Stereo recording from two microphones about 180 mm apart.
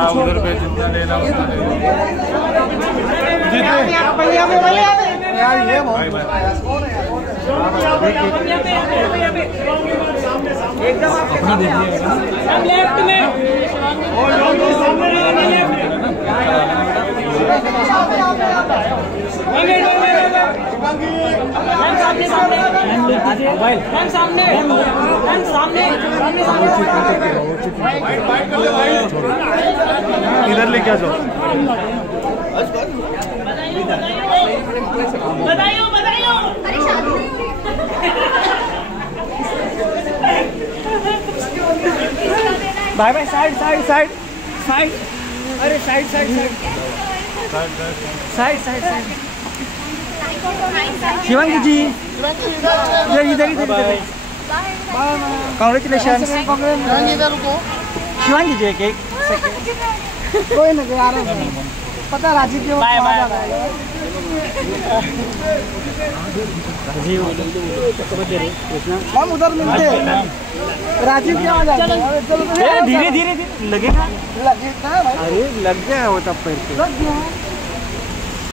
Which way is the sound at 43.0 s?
5° right (ahead or behind).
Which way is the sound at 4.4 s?
5° left (ahead or behind).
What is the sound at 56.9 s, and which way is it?
Speech, 15° right (ahead or behind).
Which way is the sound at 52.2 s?
15° right (ahead or behind).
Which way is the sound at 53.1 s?
Centre (ahead or behind).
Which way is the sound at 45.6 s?
50° left (ahead or behind).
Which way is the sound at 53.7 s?
10° right (ahead or behind).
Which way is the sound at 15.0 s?
45° left (ahead or behind).